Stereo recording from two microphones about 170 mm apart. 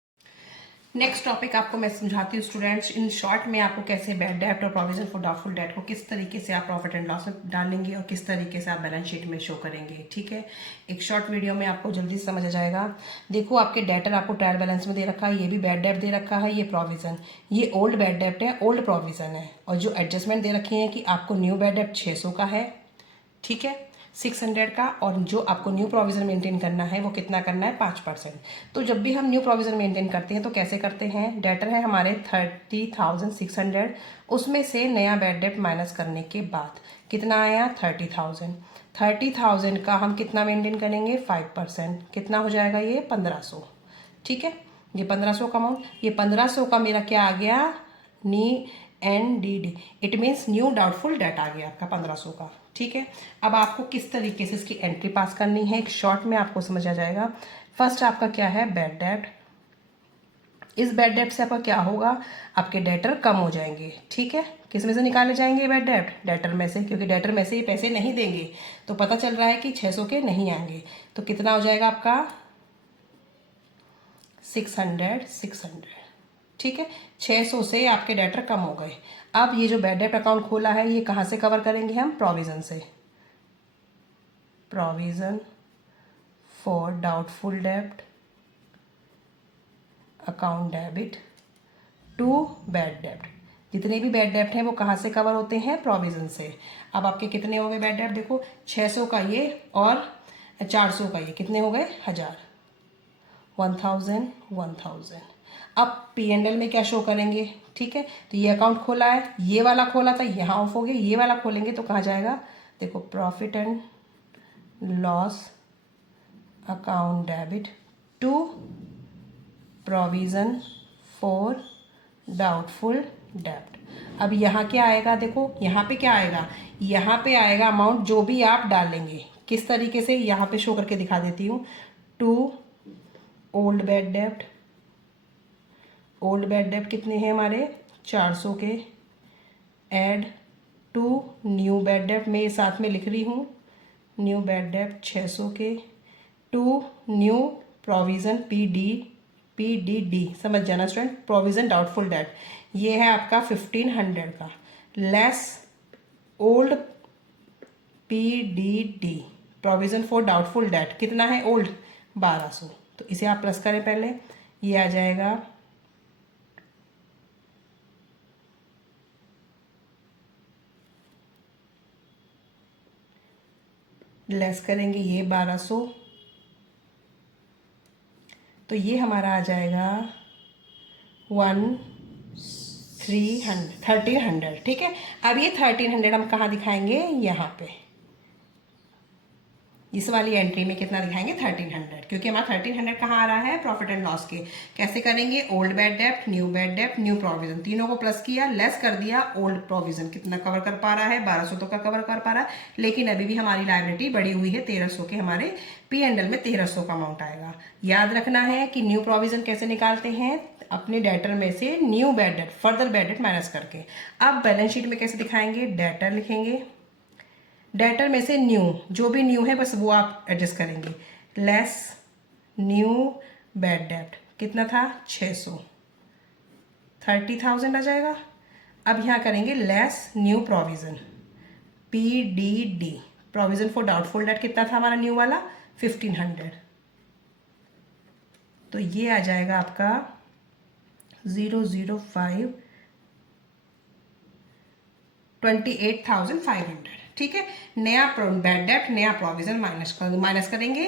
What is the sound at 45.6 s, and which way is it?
Speech, 35° right (ahead or behind).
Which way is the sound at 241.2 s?
60° right (ahead or behind).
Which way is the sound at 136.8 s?
40° right (ahead or behind).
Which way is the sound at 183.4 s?
45° right (ahead or behind).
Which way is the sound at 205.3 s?
55° right (ahead or behind).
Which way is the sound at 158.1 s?
45° right (ahead or behind).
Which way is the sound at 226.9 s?
55° right (ahead or behind).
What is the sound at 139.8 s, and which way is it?
Speech, 40° right (ahead or behind).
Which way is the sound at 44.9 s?
30° right (ahead or behind).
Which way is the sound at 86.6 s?
25° right (ahead or behind).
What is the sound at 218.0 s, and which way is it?
A woman's voice, 55° right (ahead or behind).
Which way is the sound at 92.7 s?
30° right (ahead or behind).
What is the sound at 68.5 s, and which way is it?
A woman's voice, 35° right (ahead or behind).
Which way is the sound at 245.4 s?
55° right (ahead or behind).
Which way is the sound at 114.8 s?
25° right (ahead or behind).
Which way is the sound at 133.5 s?
40° right (ahead or behind).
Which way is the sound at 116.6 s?
30° right (ahead or behind).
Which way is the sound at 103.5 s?
30° right (ahead or behind).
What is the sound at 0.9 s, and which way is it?
A woman's voice, 50° right (ahead or behind).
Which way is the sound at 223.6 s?
55° right (ahead or behind).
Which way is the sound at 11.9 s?
35° right (ahead or behind).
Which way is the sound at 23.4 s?
40° right (ahead or behind).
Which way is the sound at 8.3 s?
55° right (ahead or behind).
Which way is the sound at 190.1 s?
40° right (ahead or behind).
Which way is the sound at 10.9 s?
55° right (ahead or behind).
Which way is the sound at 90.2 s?
25° right (ahead or behind).